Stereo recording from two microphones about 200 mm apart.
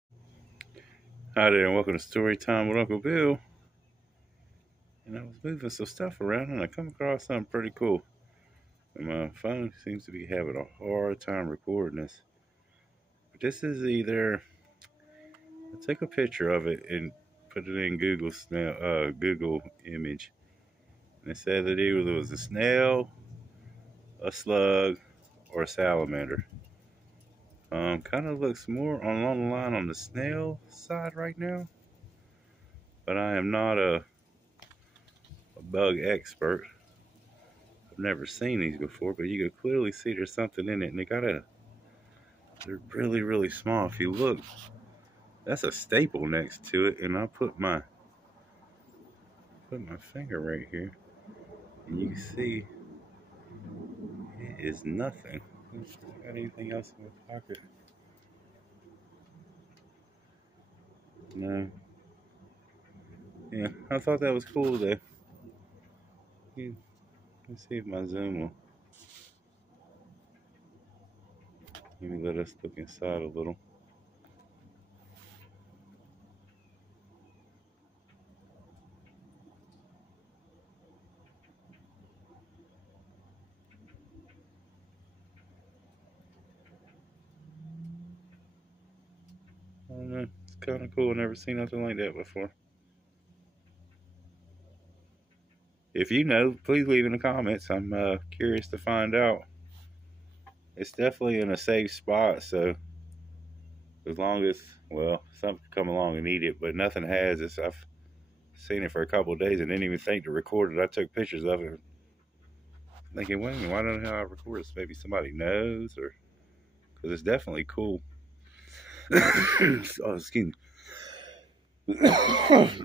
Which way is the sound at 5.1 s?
Centre (ahead or behind).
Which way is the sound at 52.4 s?
10° right (ahead or behind).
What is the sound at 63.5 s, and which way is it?
Speech, 10° right (ahead or behind).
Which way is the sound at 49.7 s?
10° right (ahead or behind).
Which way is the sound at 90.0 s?
5° right (ahead or behind).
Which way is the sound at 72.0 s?
10° right (ahead or behind).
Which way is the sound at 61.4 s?
15° right (ahead or behind).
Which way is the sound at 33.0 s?
5° right (ahead or behind).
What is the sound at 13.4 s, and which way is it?
Speech, 5° right (ahead or behind).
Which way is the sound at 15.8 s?
Centre (ahead or behind).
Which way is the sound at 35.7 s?
Centre (ahead or behind).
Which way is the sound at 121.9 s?
20° right (ahead or behind).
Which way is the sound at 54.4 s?
5° right (ahead or behind).